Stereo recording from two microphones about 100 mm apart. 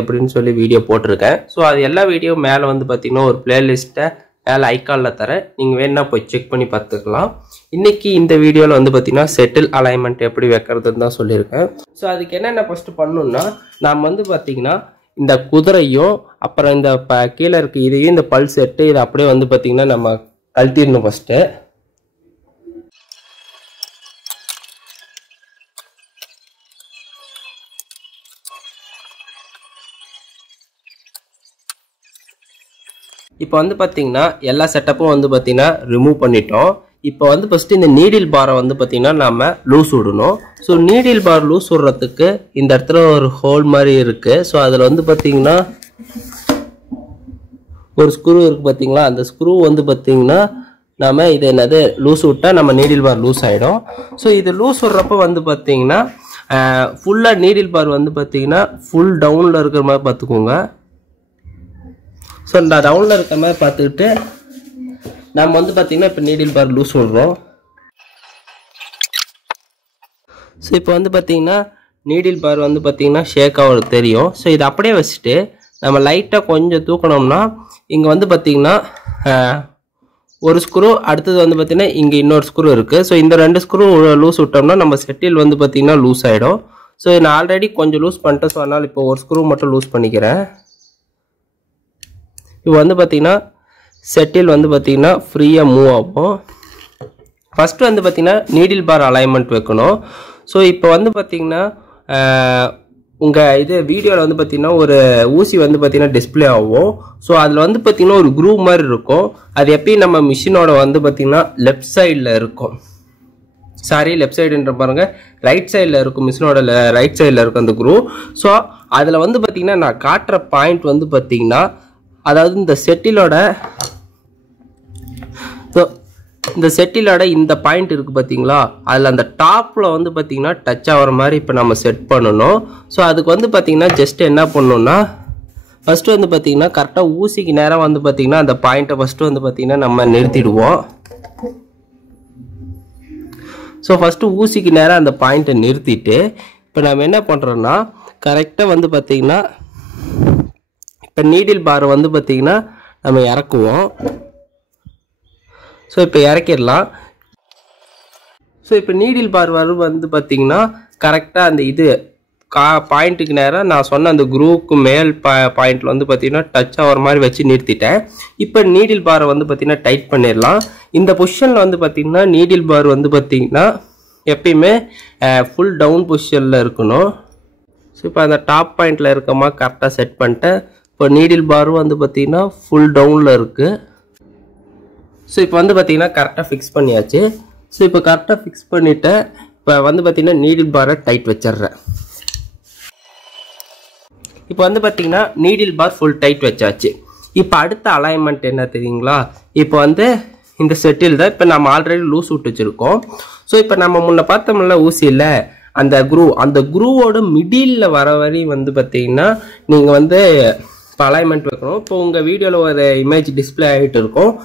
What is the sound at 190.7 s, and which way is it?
Speech, 40° left (ahead or behind).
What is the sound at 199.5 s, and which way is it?
Speech, 20° right (ahead or behind).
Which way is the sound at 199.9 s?
Centre (ahead or behind).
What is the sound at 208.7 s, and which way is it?
Speech, 5° left (ahead or behind).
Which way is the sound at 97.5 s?
5° left (ahead or behind).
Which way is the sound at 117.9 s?
15° left (ahead or behind).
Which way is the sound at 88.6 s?
30° left (ahead or behind).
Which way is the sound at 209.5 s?
25° left (ahead or behind).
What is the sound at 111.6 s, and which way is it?
Speech, 10° left (ahead or behind).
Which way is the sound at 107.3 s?
15° left (ahead or behind).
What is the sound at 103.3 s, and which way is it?
A man's voice, 15° left (ahead or behind).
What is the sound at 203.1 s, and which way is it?
Speech, 45° left (ahead or behind).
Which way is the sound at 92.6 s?
20° left (ahead or behind).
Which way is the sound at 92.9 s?
5° left (ahead or behind).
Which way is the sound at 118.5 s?
5° right (ahead or behind).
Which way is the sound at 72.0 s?
10° right (ahead or behind).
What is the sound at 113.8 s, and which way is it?
Speech, 5° left (ahead or behind).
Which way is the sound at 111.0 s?
20° left (ahead or behind).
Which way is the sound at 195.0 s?
20° left (ahead or behind).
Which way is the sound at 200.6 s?
15° left (ahead or behind).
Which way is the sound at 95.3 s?
5° right (ahead or behind).